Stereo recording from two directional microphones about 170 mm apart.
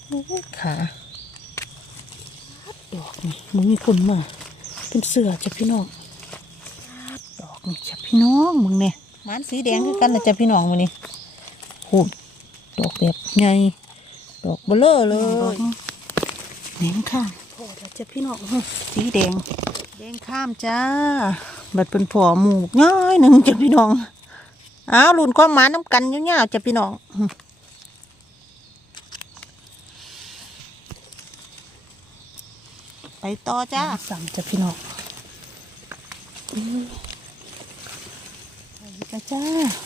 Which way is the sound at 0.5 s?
65° left (ahead or behind).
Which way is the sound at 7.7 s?
15° left (ahead or behind).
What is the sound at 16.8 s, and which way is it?
Speech, 15° left (ahead or behind).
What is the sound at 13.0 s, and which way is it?
Speech, 40° left (ahead or behind).